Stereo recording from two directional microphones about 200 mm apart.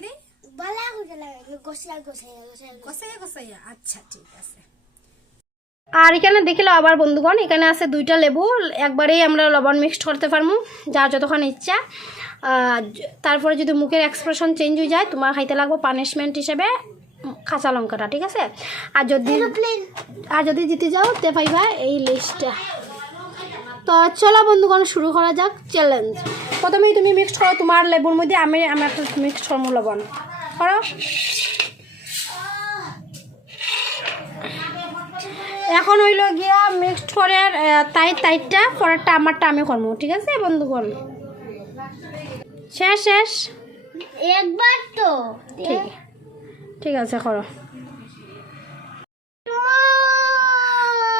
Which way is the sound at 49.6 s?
15° right (ahead or behind).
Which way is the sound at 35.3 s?
Centre (ahead or behind).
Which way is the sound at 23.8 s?
20° right (ahead or behind).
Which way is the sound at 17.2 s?
5° right (ahead or behind).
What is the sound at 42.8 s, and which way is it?
A woman's voice, centre (ahead or behind).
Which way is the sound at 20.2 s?
5° right (ahead or behind).